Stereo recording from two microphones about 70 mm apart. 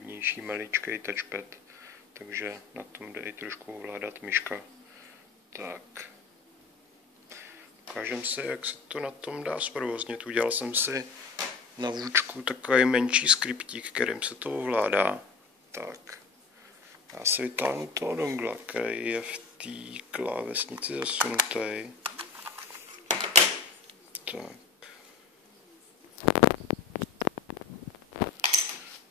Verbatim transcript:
nižší maličký touchpad, takže na tom jde i trošku ovládat myška. Tak. Ukážem si, jak se to na tom dá zprovoznit. Udělal jsem si na vůčku takový menší skriptík, kterým se to ovládá. Tak. Já si vytáhnu toho dongla, který je v té klávesnici zasunutý. Tak.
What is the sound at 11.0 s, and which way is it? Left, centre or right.
Drawer open or close, right.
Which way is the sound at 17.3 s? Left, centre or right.
Right.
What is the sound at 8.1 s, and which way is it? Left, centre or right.
Speech, right.